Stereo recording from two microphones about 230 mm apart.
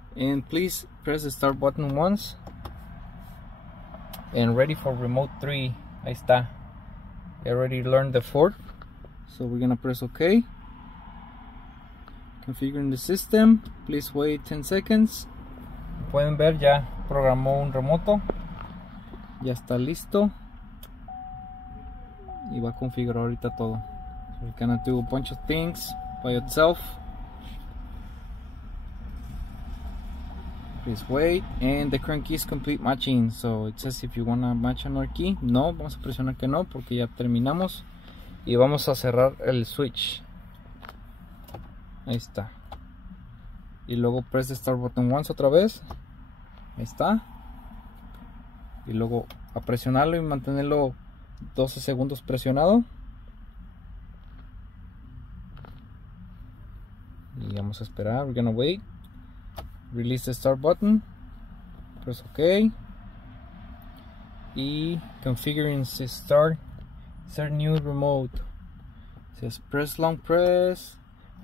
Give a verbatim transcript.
And please press the start button once. And ready for remote three. Ahí está. I already learned the fourth. So we're gonna press OK. Configuring the system. Please wait ten seconds. Pueden ver, ya programó un remoto. Ya está listo. Y va a configurar ahorita todo. So we're gonna do a bunch of things by itself. Please wait. And the current key is complete matching. So it says if you wanna match another key. No, vamos a presionar que no porque ya terminamos. Y vamos a cerrar el switch. Ahí está. Y luego press the start button once otra vez. Ahí está. Y luego a presionarlo y mantenerlo doce segundos presionado. Y vamos a esperar. We're gonna wait. Release the start button. Press OK. Y configuring start. Start new remote. It says press long press.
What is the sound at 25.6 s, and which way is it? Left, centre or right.
Speech, left.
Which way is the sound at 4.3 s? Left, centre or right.
Left.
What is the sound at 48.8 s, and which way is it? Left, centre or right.
Speech, left.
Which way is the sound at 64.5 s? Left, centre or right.
Left.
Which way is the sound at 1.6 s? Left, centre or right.
Centre.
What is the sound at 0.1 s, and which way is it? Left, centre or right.
Speech, left.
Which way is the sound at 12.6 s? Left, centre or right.
Centre.